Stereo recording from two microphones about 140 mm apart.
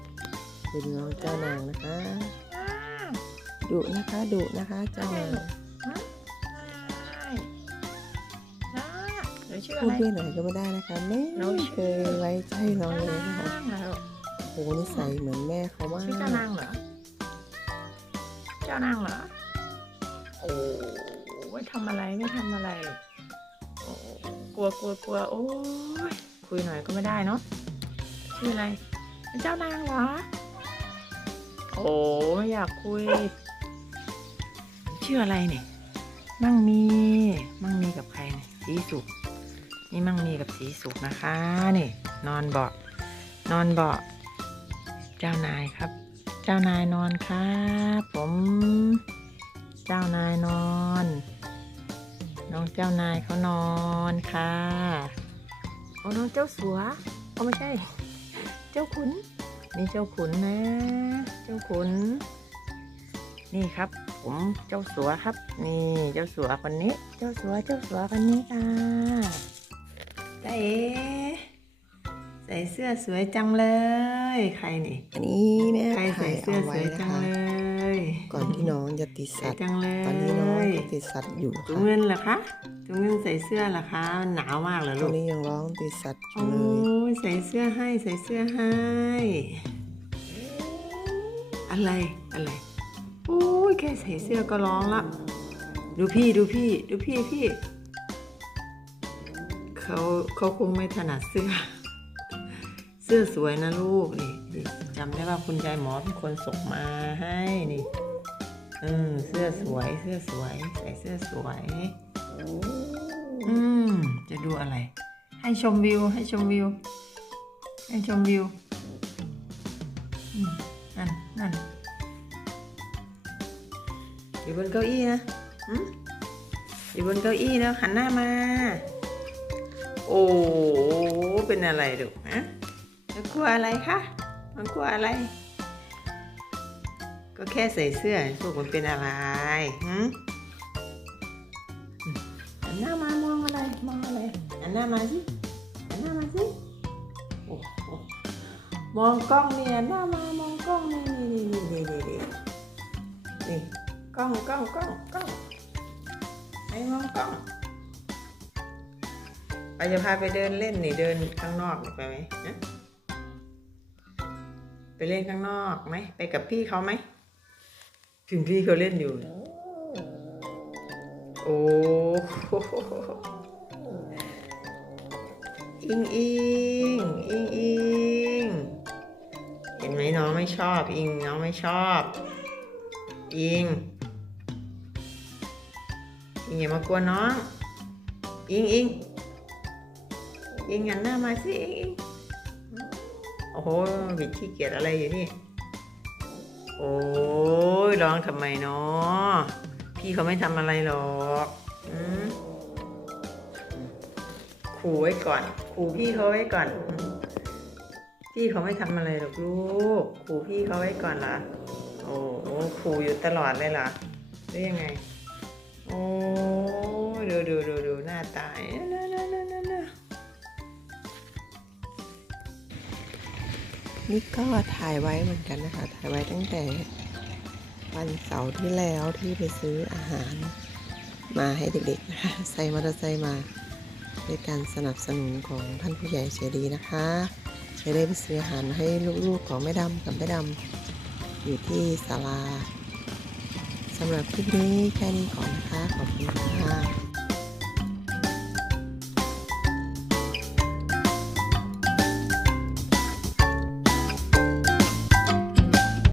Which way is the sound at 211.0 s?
25° right (ahead or behind).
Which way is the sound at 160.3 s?
5° right (ahead or behind).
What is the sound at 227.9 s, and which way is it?
Speech, centre (ahead or behind).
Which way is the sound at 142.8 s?
20° right (ahead or behind).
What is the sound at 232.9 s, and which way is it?
Speech, centre (ahead or behind).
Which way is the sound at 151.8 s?
Centre (ahead or behind).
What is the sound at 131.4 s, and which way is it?
Speech, 15° right (ahead or behind).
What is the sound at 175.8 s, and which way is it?
Speech, 5° right (ahead or behind).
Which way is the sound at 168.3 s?
20° right (ahead or behind).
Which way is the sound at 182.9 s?
Centre (ahead or behind).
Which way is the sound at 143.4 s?
25° right (ahead or behind).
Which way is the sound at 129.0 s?
Centre (ahead or behind).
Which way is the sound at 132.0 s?
Centre (ahead or behind).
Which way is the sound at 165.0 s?
10° right (ahead or behind).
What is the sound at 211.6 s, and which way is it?
Speech, centre (ahead or behind).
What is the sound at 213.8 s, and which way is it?
Music, centre (ahead or behind).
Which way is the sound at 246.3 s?
Centre (ahead or behind).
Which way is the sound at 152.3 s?
Centre (ahead or behind).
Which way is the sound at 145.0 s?
Centre (ahead or behind).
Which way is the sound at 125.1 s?
Centre (ahead or behind).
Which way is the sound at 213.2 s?
20° right (ahead or behind).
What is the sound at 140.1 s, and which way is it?
Music, centre (ahead or behind).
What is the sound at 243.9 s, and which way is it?
Speech, centre (ahead or behind).